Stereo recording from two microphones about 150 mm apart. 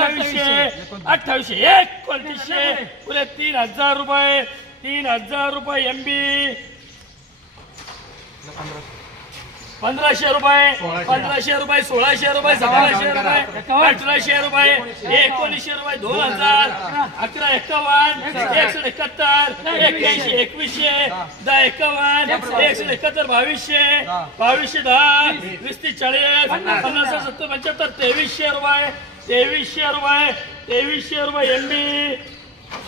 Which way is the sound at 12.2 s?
55° right (ahead or behind).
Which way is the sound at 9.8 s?
30° right (ahead or behind).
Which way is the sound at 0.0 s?
25° right (ahead or behind).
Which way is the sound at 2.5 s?
35° right (ahead or behind).